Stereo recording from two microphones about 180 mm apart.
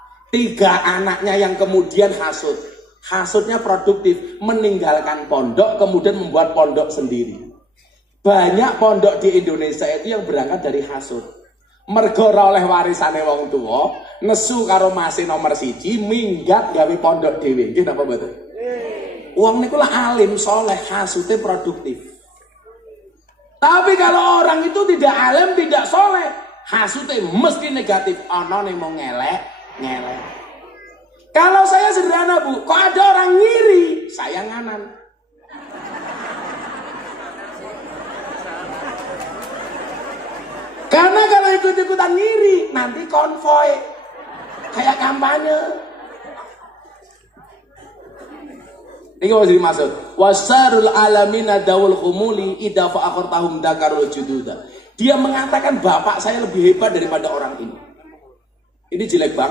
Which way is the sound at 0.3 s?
25° left (ahead or behind).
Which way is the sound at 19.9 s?
20° left (ahead or behind).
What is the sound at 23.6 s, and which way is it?
A man's voice, 20° left (ahead or behind).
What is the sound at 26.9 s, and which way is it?
A man's voice, 25° left (ahead or behind).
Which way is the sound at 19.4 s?
20° left (ahead or behind).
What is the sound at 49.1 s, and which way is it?
A man's voice, 25° left (ahead or behind).